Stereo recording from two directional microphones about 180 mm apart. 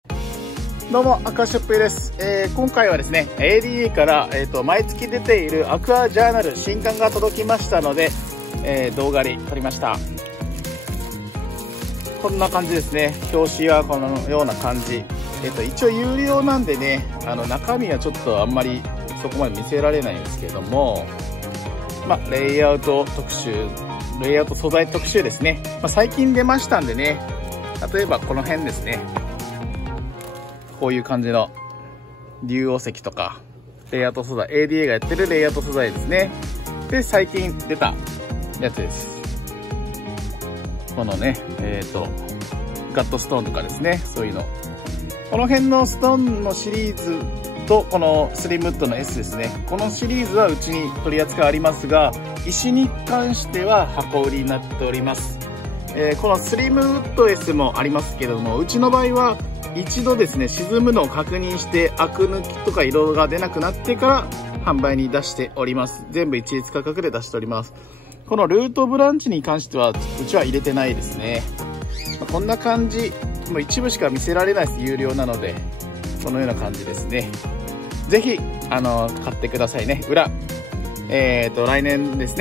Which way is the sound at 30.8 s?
5° right (ahead or behind).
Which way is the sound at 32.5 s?
15° right (ahead or behind).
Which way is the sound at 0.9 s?
15° right (ahead or behind).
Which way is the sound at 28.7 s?
Centre (ahead or behind).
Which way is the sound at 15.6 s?
15° right (ahead or behind).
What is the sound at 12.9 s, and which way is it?
Speech, 10° right (ahead or behind).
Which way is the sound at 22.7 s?
15° right (ahead or behind).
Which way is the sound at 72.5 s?
5° right (ahead or behind).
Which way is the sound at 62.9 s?
15° right (ahead or behind).